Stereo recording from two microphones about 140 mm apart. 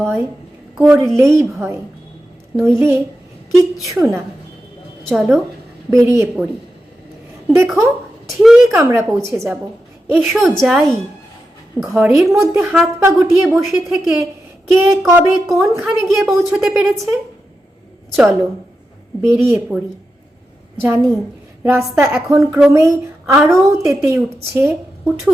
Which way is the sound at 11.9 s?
15° right (ahead or behind).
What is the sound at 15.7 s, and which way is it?
A woman's voice, 15° right (ahead or behind).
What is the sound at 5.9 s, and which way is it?
A woman's voice, 20° right (ahead or behind).